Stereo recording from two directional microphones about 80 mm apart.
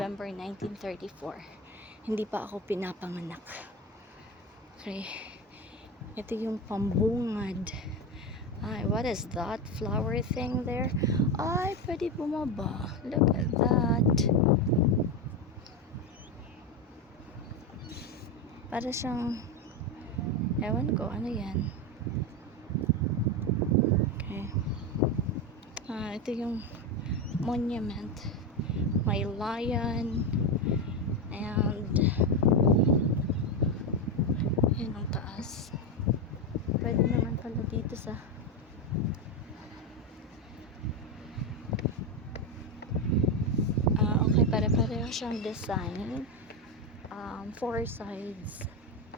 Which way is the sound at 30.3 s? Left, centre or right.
Centre.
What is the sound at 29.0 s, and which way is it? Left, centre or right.
A woman's voice, centre.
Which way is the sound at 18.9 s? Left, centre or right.
Right.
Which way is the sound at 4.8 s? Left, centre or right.
Centre.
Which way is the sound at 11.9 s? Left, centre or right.
Centre.